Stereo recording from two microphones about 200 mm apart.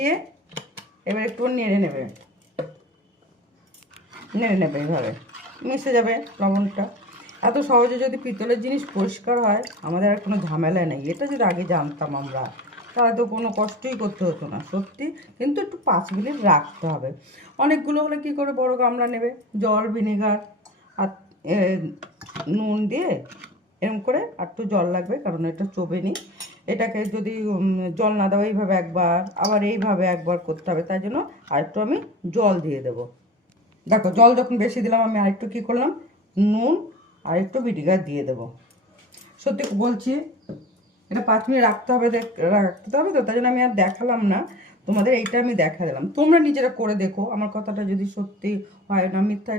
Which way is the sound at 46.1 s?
30° right (ahead or behind).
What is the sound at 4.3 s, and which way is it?
Speech, 55° right (ahead or behind).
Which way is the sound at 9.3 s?
50° right (ahead or behind).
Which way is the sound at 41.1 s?
50° right (ahead or behind).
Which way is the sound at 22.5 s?
45° right (ahead or behind).